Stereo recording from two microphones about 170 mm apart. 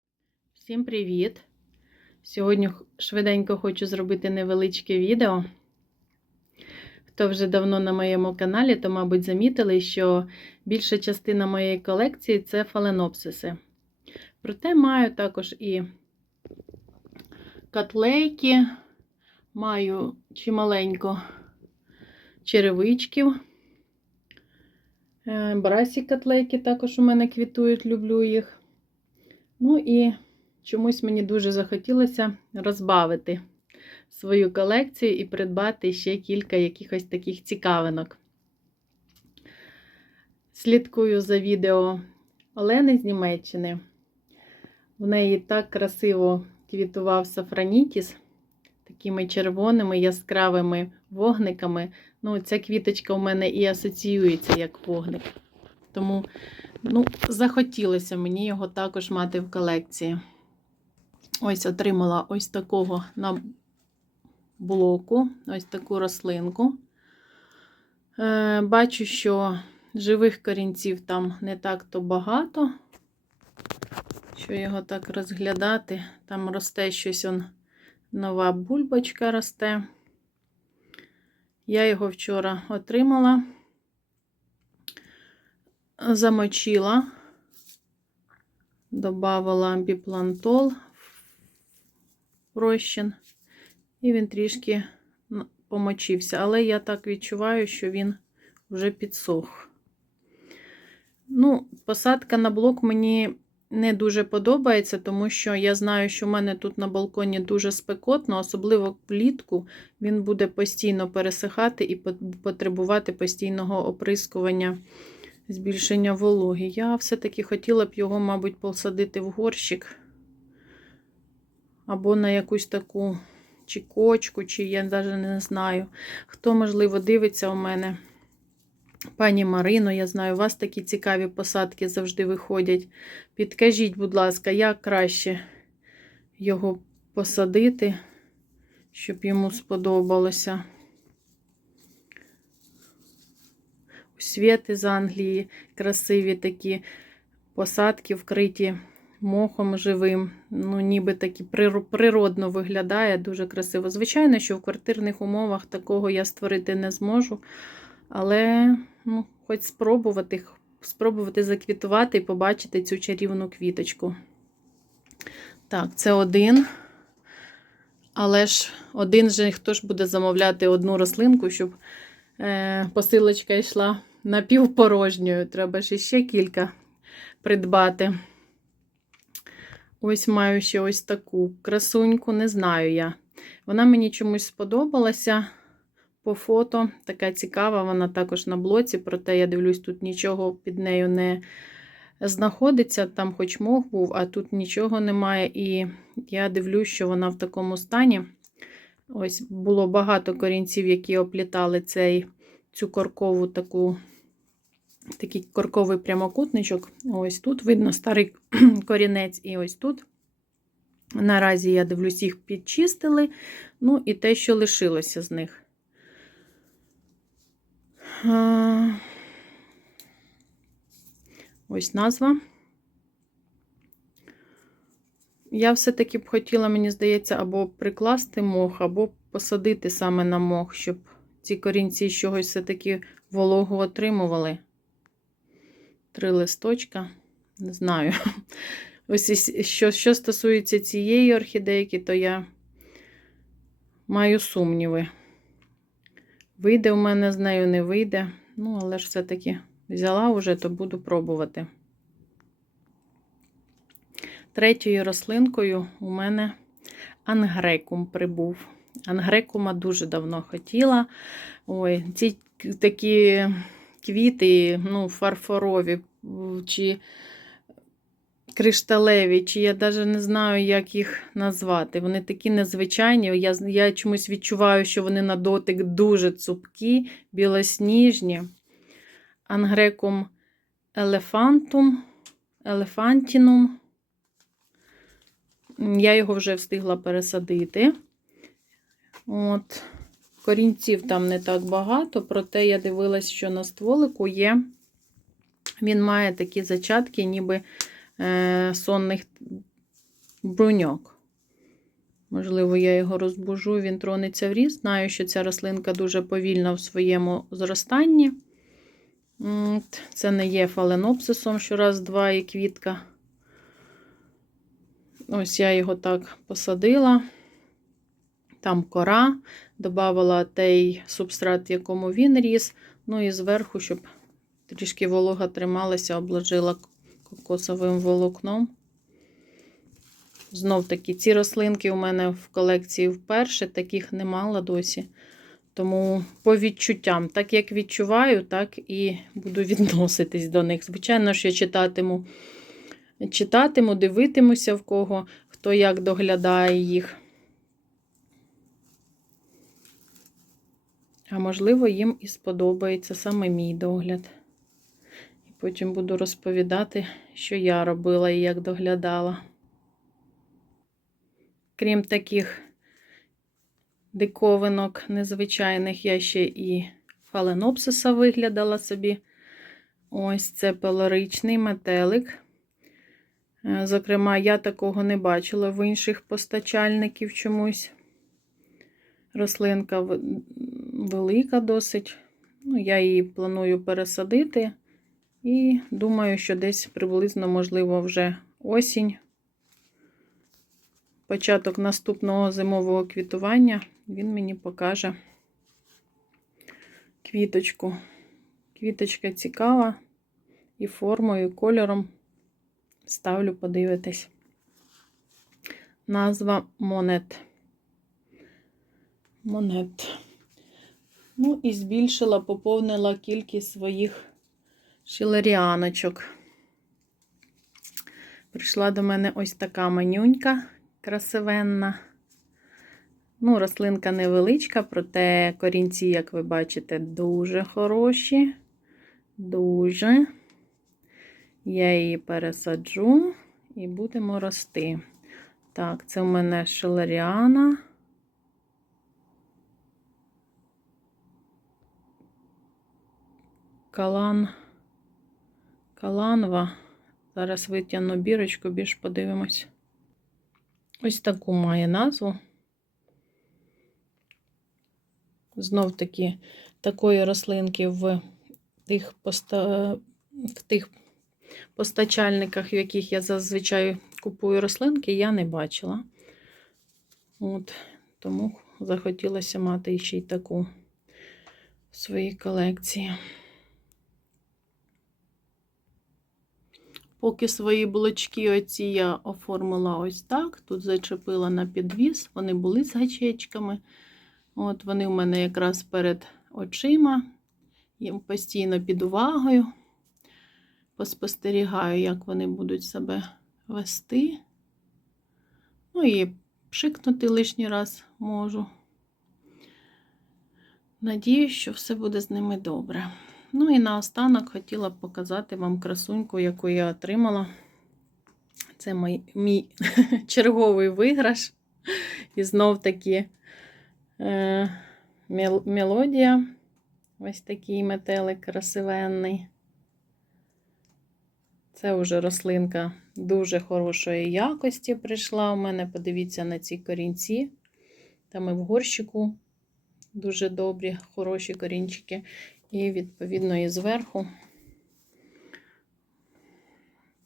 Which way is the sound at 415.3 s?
20° right (ahead or behind).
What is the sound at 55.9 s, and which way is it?
Speech, centre (ahead or behind).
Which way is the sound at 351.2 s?
5° right (ahead or behind).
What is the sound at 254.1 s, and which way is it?
Speech, 10° right (ahead or behind).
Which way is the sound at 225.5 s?
10° right (ahead or behind).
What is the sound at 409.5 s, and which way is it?
Speech, 30° right (ahead or behind).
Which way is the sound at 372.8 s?
10° right (ahead or behind).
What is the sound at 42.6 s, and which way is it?
Speech, 15° right (ahead or behind).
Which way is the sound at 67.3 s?
Centre (ahead or behind).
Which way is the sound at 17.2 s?
10° right (ahead or behind).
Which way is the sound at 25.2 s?
20° right (ahead or behind).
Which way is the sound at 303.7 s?
5° right (ahead or behind).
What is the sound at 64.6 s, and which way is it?
Speech, centre (ahead or behind).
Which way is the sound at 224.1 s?
5° right (ahead or behind).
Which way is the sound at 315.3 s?
5° right (ahead or behind).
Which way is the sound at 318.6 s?
5° right (ahead or behind).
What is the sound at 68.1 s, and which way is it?
Speech, centre (ahead or behind).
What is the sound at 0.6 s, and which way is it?
Speech, 5° right (ahead or behind).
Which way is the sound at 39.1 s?
5° right (ahead or behind).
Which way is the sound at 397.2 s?
15° right (ahead or behind).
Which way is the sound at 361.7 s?
10° right (ahead or behind).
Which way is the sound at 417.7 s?
15° right (ahead or behind).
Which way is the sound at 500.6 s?
Centre (ahead or behind).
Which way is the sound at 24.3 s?
5° right (ahead or behind).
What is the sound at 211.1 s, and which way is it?
Speech, 10° right (ahead or behind).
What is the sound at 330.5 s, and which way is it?
Speech, 5° right (ahead or behind).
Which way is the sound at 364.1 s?
10° right (ahead or behind).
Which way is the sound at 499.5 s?
Centre (ahead or behind).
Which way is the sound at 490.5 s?
Centre (ahead or behind).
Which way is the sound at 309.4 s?
5° right (ahead or behind).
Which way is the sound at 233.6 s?
10° right (ahead or behind).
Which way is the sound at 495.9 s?
Centre (ahead or behind).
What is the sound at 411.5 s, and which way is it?
Speech, 40° right (ahead or behind).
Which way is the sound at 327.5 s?
Centre (ahead or behind).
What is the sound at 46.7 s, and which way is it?
Speech, 15° right (ahead or behind).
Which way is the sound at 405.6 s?
15° right (ahead or behind).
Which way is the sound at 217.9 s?
10° right (ahead or behind).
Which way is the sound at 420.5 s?
15° right (ahead or behind).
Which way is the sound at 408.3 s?
10° right (ahead or behind).